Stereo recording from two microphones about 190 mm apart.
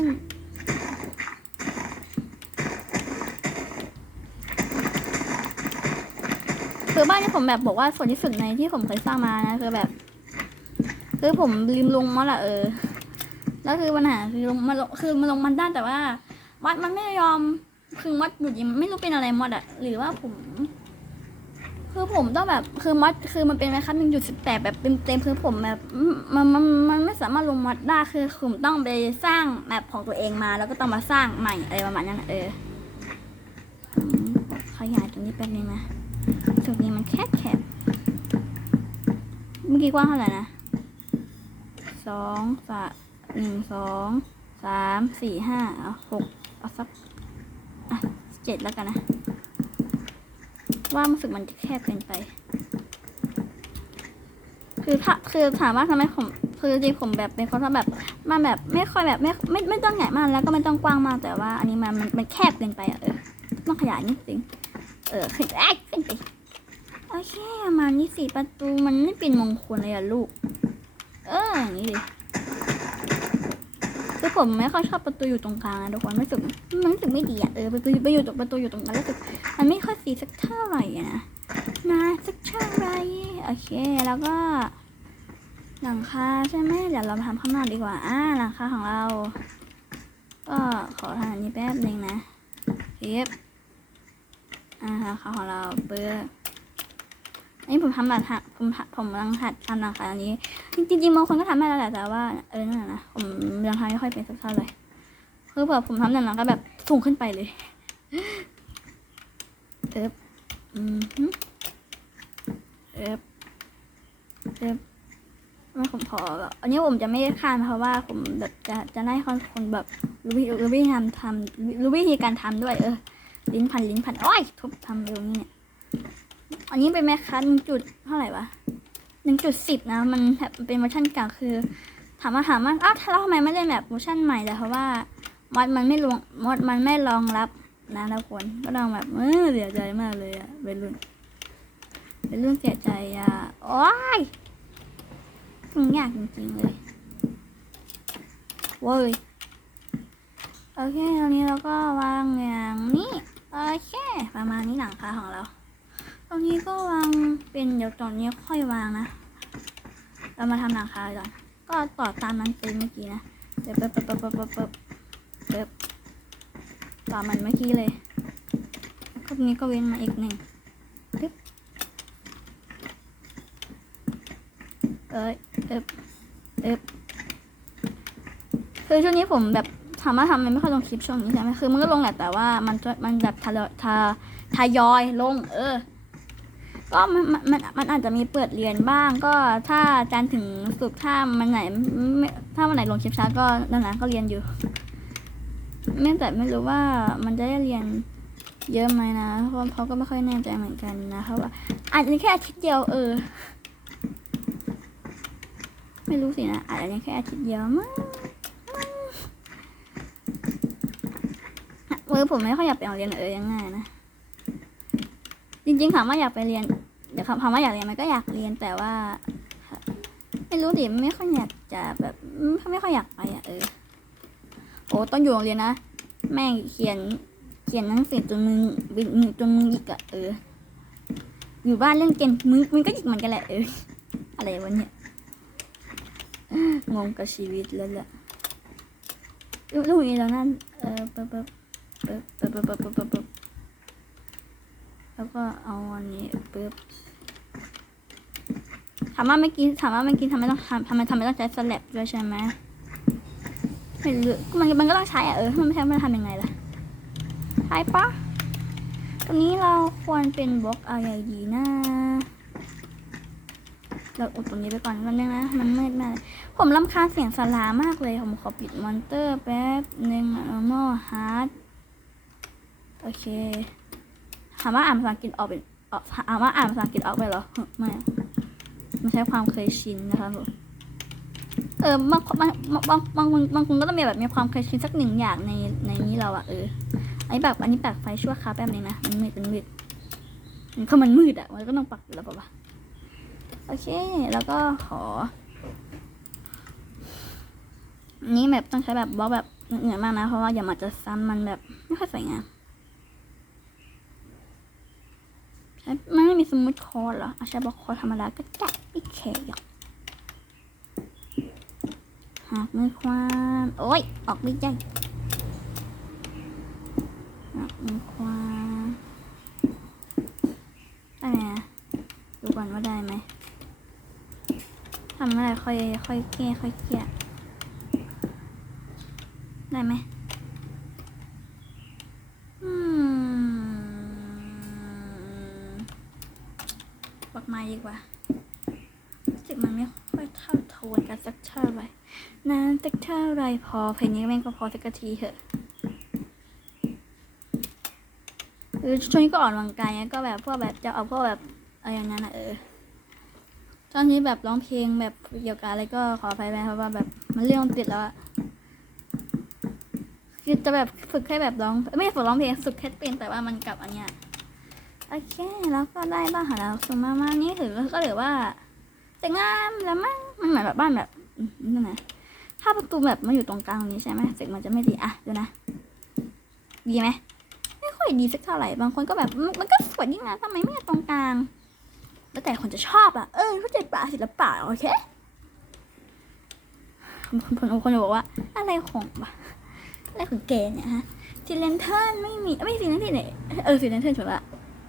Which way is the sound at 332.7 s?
5° right (ahead or behind).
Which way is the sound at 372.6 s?
10° right (ahead or behind).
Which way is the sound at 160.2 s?
10° right (ahead or behind).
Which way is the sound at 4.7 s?
5° right (ahead or behind).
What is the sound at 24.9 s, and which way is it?
A woman's voice, 15° right (ahead or behind).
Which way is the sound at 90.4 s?
5° right (ahead or behind).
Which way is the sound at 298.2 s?
5° right (ahead or behind).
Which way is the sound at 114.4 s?
5° right (ahead or behind).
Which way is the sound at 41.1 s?
5° right (ahead or behind).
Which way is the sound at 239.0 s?
40° left (ahead or behind).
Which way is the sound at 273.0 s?
10° right (ahead or behind).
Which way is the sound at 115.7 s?
10° right (ahead or behind).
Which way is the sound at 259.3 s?
10° right (ahead or behind).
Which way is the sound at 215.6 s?
10° right (ahead or behind).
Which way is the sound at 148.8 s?
10° right (ahead or behind).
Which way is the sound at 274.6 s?
10° right (ahead or behind).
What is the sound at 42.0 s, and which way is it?
A woman's voice, 10° right (ahead or behind).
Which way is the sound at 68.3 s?
10° right (ahead or behind).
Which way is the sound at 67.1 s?
10° right (ahead or behind).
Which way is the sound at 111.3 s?
40° left (ahead or behind).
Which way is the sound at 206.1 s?
10° right (ahead or behind).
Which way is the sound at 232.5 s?
10° right (ahead or behind).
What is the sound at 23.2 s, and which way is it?
A woman's voice, 10° right (ahead or behind).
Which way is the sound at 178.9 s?
10° right (ahead or behind).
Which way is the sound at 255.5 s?
10° right (ahead or behind).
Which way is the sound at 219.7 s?
15° right (ahead or behind).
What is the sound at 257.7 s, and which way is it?
Speech, 10° right (ahead or behind).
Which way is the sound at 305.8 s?
Centre (ahead or behind).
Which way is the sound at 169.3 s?
5° right (ahead or behind).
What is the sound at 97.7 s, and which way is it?
A woman's voice, 10° right (ahead or behind).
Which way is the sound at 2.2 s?
Centre (ahead or behind).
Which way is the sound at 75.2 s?
5° right (ahead or behind).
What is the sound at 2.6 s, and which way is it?
Music, centre (ahead or behind).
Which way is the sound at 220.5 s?
15° right (ahead or behind).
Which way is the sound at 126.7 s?
10° right (ahead or behind).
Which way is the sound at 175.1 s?
10° right (ahead or behind).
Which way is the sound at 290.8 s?
10° right (ahead or behind).